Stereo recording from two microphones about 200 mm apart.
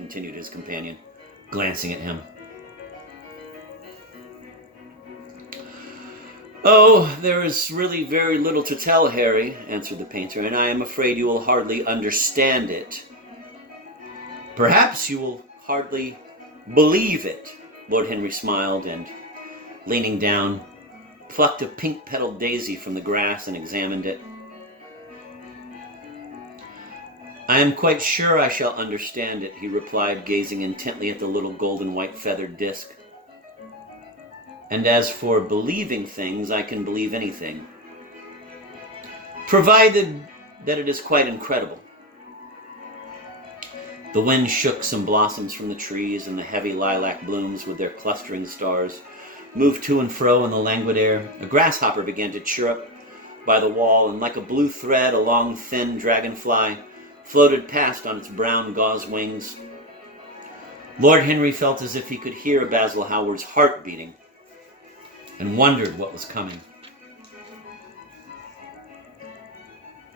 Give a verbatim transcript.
continued his companion, glancing at him. Oh, there is really very little to tell, Harry, answered the painter, and I am afraid you will hardly understand it. Perhaps you will hardly believe it. Lord Henry smiled and, leaning down, plucked a pink-petaled daisy from the grass and examined it. I am quite sure I shall understand it, he replied, gazing intently at the little golden-white feathered disc. And as for believing things, I can believe anything, provided that it is quite incredible. The wind shook some blossoms from the trees, and the heavy lilac blooms with their clustering stars moved to and fro in the languid air. A grasshopper began to chirrup by the wall, and like a blue thread, a long, thin dragonfly floated past on its brown gauze wings. Lord Henry felt as if he could hear Basil Hallward's heart beating, and wondered what was coming.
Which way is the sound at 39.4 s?
45° right (ahead or behind).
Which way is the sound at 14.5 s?
45° right (ahead or behind).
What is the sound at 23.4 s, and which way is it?
Speech, 45° right (ahead or behind).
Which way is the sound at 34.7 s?
45° right (ahead or behind).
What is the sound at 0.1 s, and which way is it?
Speech, 45° right (ahead or behind).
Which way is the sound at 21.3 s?
45° right (ahead or behind).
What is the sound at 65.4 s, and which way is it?
Speech, 45° right (ahead or behind).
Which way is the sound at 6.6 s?
45° right (ahead or behind).